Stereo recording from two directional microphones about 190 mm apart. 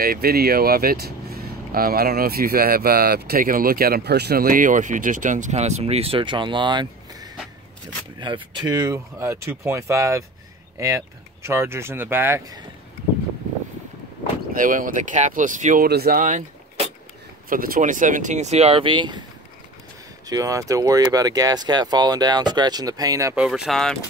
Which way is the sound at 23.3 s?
5° right (ahead or behind).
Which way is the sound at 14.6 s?
45° right (ahead or behind).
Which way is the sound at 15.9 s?
55° right (ahead or behind).